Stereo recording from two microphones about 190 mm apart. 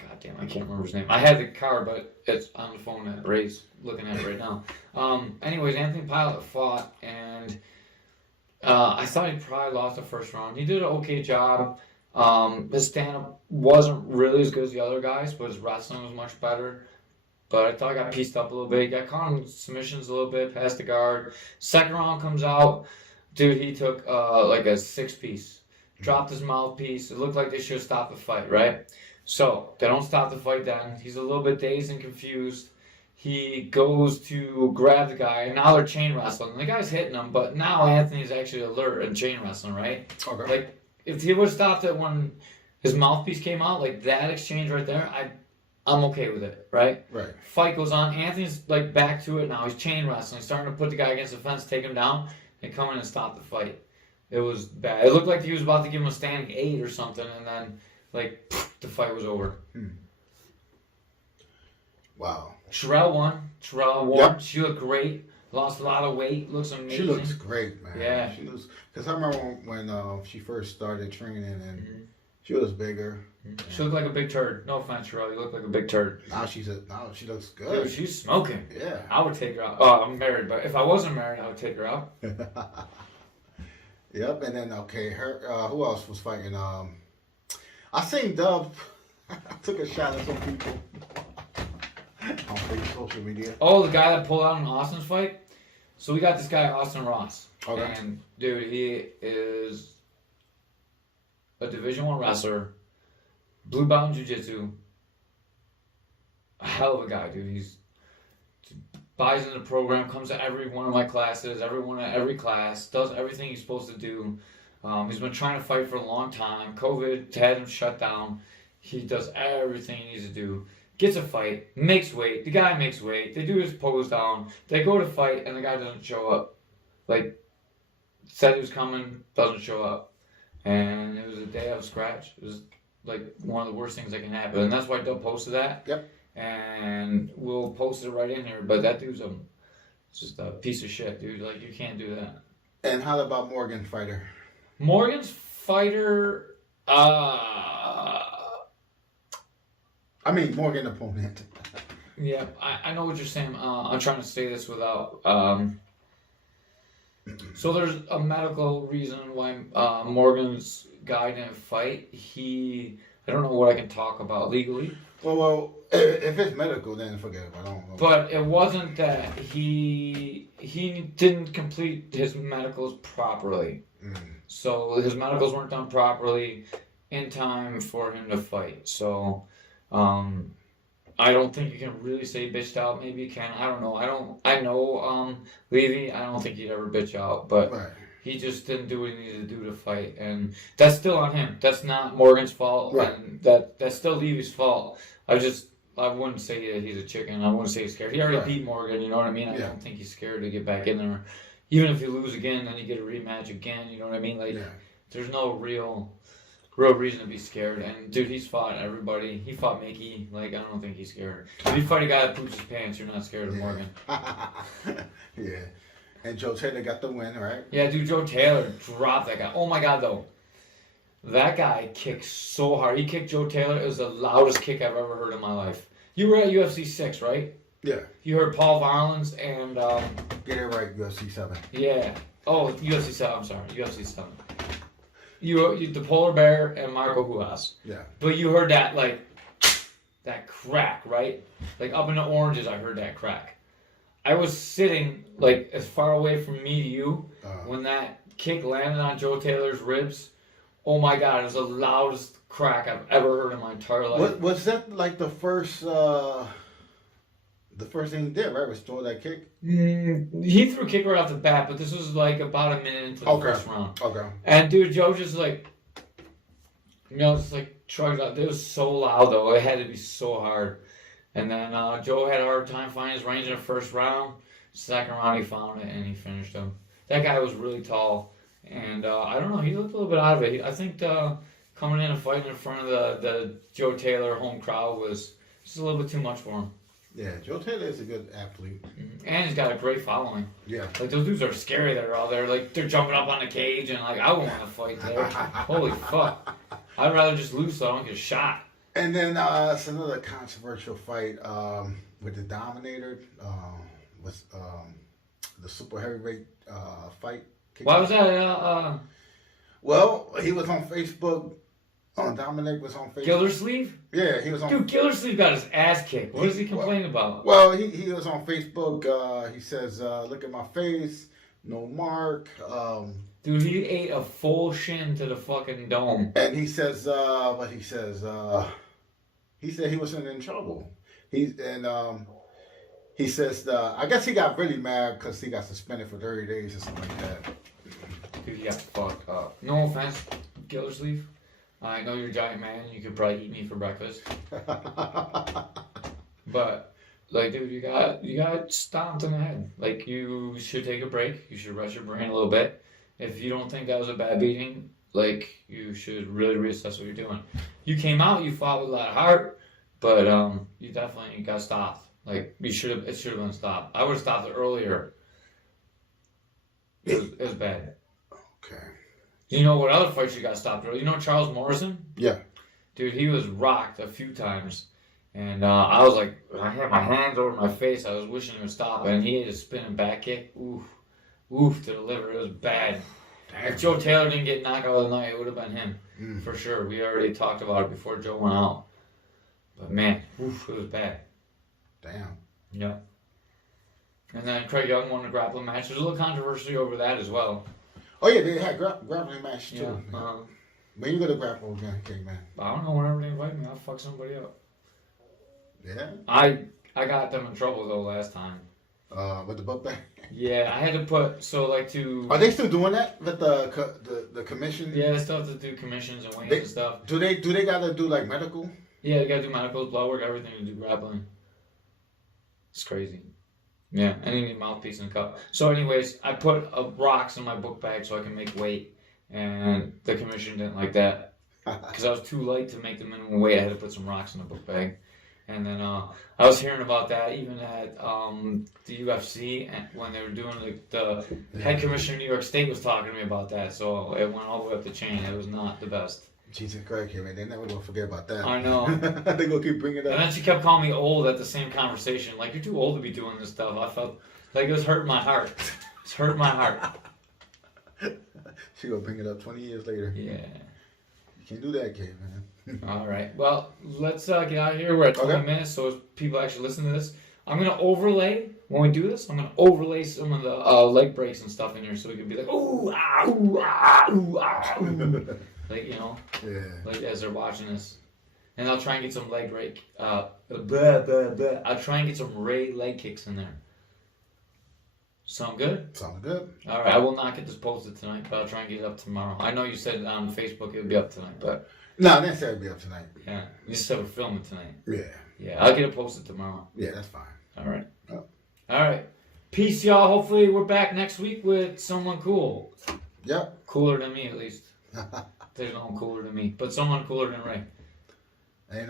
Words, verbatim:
God damn, I can't remember his name. I had the card, but it's on the phone that Ray's looking at it right now. Um, anyways, Anthony Pilot fought, and uh, I thought he probably lost the first round. He did an okay job. Um, his stand-up wasn't really as good as the other guys, but his wrestling was much better. But I thought I got pieced up a little bit. He got caught in submissions a little bit, past the guard. Second round comes out. Dude, he took uh, like a six-piece. Dropped his mouthpiece. It looked like they should have stopped the fight, right? So, they don't stop the fight then. He's a little bit dazed and confused. He goes to grab the guy, and now they're chain wrestling. The guy's hitting him, but now Anthony's actually alert in chain wrestling, right? Okay. Like, if he would have stopped it when his mouthpiece came out, like that exchange right there, I, I'm okay with it, right? Right. Fight goes on. Anthony's like back to it now. He's chain wrestling, starting to put the guy against the fence, take him down, and come in and stop the fight. It was bad. It looked like he was about to give him a standing eight or something, and then like poof, the fight was over. Hmm. Wow. Sherelle won. Sherelle won. Yep. She looked great. Lost a lot of weight. Looks amazing. She looks great, man. Yeah. She looks. Because I remember when uh, she first started training and mm-hmm. she was bigger. Mm-hmm. She looked like a big turd. No offense, Sherelle. You look like a big turd. Now she's a. Now she looks good. Dude, she's smoking. Yeah. I would take her out. Oh, I'm married, but if I wasn't married, I would take her out. Yep. And then okay, her. Uh, who else was fighting? Um, I seen Dub. I took a shot at some people. On social media. Oh, the guy that pulled out in Austin's fight? So we got this guy, Austin Ross. Okay. And, dude, he is a Division One wrestler, blue belt in jiu-jitsu. A hell of a guy, dude. He's buys into the program, comes to every one of my classes, everyone at every class, does everything he's supposed to do. Um, he's been trying to fight for a long time. COVID had him shut down. He does everything he needs to do. Gets a fight, makes weight, the guy makes weight, they do his pose down, they go to fight, and the guy doesn't show up. Like, said he was coming, doesn't show up. And it was a day out of scratch. It was, like, one of the worst things that can happen. And that's why Doug posted that. Yep. And we'll post it right in here. But that dude's a, just a piece of shit, dude. Like, you can't do that. And how about Morgan's fighter? Morgan's fighter, uh... I mean, Morgan opponent. Yeah, I, I know what you're saying. Uh, I'm trying to say this without... Um, so there's a medical reason why uh, Morgan's guy didn't fight. He... I don't know what I can talk about legally. Well, well, if it's medical, then forget it. I don't know. But it wasn't that he... He didn't complete his medicals properly. Mm. So his medicals weren't done properly in time for him to fight. So... Um, I don't think you can really say bitched out. Maybe you can. I don't know. I don't. I know um, Levy. I don't think he'd ever bitch out, but right. He just didn't do what he needed to do to fight, and that's still on him. That's not Morgan's fault, right. And that that's still Levy's fault. I just I wouldn't say that he's a chicken. I wouldn't say he's scared. He already right. beat Morgan. You know what I mean? I yeah. don't think he's scared to get back in there. Even if you lose again, then you get a rematch again. You know what I mean? Like, yeah. There's no real. Real reason to be scared, and dude, he's fought everybody. He fought Mickey. Like, I don't think he's scared. If you fight a guy that poops his pants, you're not scared of yeah. Morgan. Yeah. And Joe Taylor got the win, right? Yeah, dude, Joe Taylor dropped that guy. Oh my God, though, that guy kicked so hard. He kicked Joe Taylor. It was the loudest kick I've ever heard in my life. You were at U F C six, right? Yeah. You heard Paul Varlins and um. Get it right, U F C seven. Yeah. Oh, U F C seven. I'm sorry, U F C seven. You, you, the Polar Bear and Marco Ruas. Yeah. But you heard that, like, that crack, right? Like, up in the oranges, I heard that crack. I was sitting, like, as far away from me to you uh, when that kick landed on Joe Taylor's ribs. Oh, my God. It was the loudest crack I've ever heard in my entire life. What, was that, like, the first uh, The first thing he did, right, was throw that kick? Mm, he threw a kick right off the bat, but this was like about a minute into the okay. first round. Okay. And dude, Joe just like, you know, just like shrugged out. It was so loud though. It had to be so hard. And then uh, Joe had a hard time finding his range in the first round. Second round, he found it and he finished him. That guy was really tall. And uh, I don't know, he looked a little bit out of it. He, I think the, coming in and fighting in front of the, the Joe Taylor home crowd was just a little bit too much for him. Yeah, Joe Taylor is a good athlete. Mm-hmm. And he's got a great following. Yeah. Like, those dudes are scary that are out there. Like, they're jumping up on the cage, and, like, I wouldn't want to fight there. Holy fuck. I'd rather just lose so I don't get shot. And then uh, it's another controversial fight um, with the Dominator. Uh, was um, the super heavyweight uh, fight. Why was that? Uh, uh, well, he was on Facebook. Oh, Dominic was on Facebook. Gildersleeve? Yeah, he was on. Dude, Gildersleeve got his ass kicked. What he, is he complaining well, about? Well, he, he was on Facebook. Uh, he says, uh, look at my face. No mark. Um, Dude, he ate a full shin to the fucking dome. And he says, uh, what he says, uh, he said he wasn't in trouble. He, and um, he says, uh, I guess he got really mad because he got suspended for thirty days or something like that. Dude, he got fucked up. No offense, Gildersleeve. I know you're a giant man. You could probably eat me for breakfast. But, like, dude, you got you got stomped in the head. Like, you should take a break. You should rest your brain a little bit. If you don't think that was a bad beating, like, you should really reassess what you're doing. You came out, you fought with a lot of heart, but um, you definitely got stopped. Like, you should have. It should have been stopped. I would have stopped it earlier. It was, it was bad. Okay. You know what other fights you got stopped early? You know Charles Morrison? Yeah. Dude, he was rocked a few times. And uh, I was like, I had my hands over my face. I was wishing he would stop. And he had a spinning back kick. Oof. Oof to the liver. It was bad. Damn. If Joe Taylor didn't get knocked out of the night, it would have been him. Mm. For sure. We already talked about it before Joe went out. But man, oof, it was bad. Damn. Yeah. And then Craig Young won the grappling match. There's a little controversy over that as well. Oh, yeah, they had gra- grappling match, too. Yeah. Um, when you go to grapple again, okay, man? I don't know. Whenever they invite me, I'll fuck somebody up. Yeah? I I got them in trouble, though, last time. Uh, with the book bag? Yeah, I had to put, so, like, to... Are they still doing that with the co- the, the commission? Yeah, they still have to do commissions and wings and stuff. Do they do they got to do, like, medical? Yeah, they got to do medical, blood work, everything to do grappling. It's crazy. Yeah, and you need a mouthpiece and a cup. So anyways, I put uh, rocks in my book bag so I can make weight. And the commission didn't like that. Because I was too light to make the minimum weight. I had to put some rocks in the book bag. And then uh, I was hearing about that even at um, the U F C. And when they were doing the, the head commissioner of New York State was talking to me about that. So it went all the way up the chain. It was not the best. Jesus Christ, man. They're never going to forget about that. I know. They're going to keep bringing it up. And then she kept calling me old at the same conversation. Like, you're too old to be doing this stuff. I felt like it was hurting my heart. It's hurting my heart. She going to bring it up twenty years later. Yeah. You can't do that, kid, man. All right. Well, let's uh, get out of here. We're at twenty okay. minutes, so people actually listen to this. I'm going to overlay, when we do this, I'm going to overlay some of the uh, leg breaks and stuff in here so we can be like, ooh, ah, ooh, ah, ooh, ah, ooh. Like, you know, yeah. Like as they're watching this. And I'll try and get some leg break. Uh, blah, blah, blah. I'll try and get some Ray leg kicks in there. Sound good? Sound good. All right. I will not get this posted tonight, but I'll try and get it up tomorrow. I know you said on Facebook it would be up tonight, but... No, I didn't say it would be up tonight. Yeah. You just said we're filming tonight. Yeah. Yeah, I'll get it posted tomorrow. Yeah, that's fine. All right. Oh. All right. Peace, y'all. Hopefully we're back next week with someone cool. Yep. Cooler than me, at least. There's no one cooler than me, but someone cooler than Ray.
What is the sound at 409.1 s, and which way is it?
Speech, centre (ahead or behind).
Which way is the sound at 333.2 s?
Centre (ahead or behind).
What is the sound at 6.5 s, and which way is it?
A man's voice, 50° right (ahead or behind).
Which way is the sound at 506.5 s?
50° right (ahead or behind).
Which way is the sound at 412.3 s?
Centre (ahead or behind).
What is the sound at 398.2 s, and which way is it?
Speech, 5° right (ahead or behind).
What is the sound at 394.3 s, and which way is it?
Speech, 50° right (ahead or behind).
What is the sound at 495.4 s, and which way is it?
Speech, 50° right (ahead or behind).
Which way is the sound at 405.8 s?
Centre (ahead or behind).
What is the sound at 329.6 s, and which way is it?
Speech, centre (ahead or behind).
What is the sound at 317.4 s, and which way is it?
Speech, centre (ahead or behind).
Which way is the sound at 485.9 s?
Centre (ahead or behind).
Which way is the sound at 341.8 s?
50° right (ahead or behind).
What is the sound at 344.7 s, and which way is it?
Speech, 5° right (ahead or behind).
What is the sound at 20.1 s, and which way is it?
A man's voice, 50° right (ahead or behind).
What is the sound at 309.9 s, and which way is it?
Speech, 5° right (ahead or behind).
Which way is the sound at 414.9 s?
50° right (ahead or behind).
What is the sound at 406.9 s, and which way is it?
Speech, 50° right (ahead or behind).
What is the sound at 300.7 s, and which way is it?
Speech, 5° right (ahead or behind).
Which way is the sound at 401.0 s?
5° right (ahead or behind).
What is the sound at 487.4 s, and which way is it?
Speech, 50° right (ahead or behind).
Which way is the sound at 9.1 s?
50° right (ahead or behind).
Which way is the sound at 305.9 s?
5° right (ahead or behind).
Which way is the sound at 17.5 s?
50° right (ahead or behind).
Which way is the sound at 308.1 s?
50° right (ahead or behind).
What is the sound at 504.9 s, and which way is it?
A man's voice, 5° right (ahead or behind).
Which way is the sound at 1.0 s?
50° right (ahead or behind).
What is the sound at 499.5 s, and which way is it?
Speech, 50° right (ahead or behind).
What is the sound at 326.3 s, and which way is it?
Speech, centre (ahead or behind).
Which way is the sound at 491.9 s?
Centre (ahead or behind).